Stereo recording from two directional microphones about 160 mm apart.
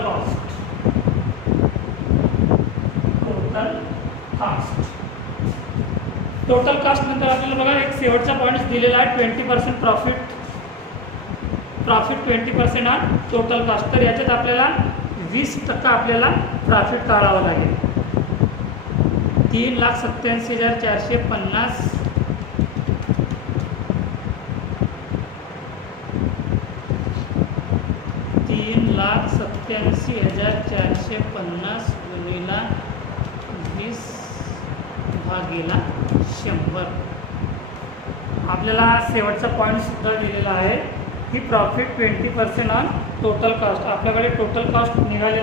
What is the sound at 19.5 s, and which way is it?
Speech, 25° left (ahead or behind).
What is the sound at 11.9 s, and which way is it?
A man's voice, 35° left (ahead or behind).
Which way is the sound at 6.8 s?
40° left (ahead or behind).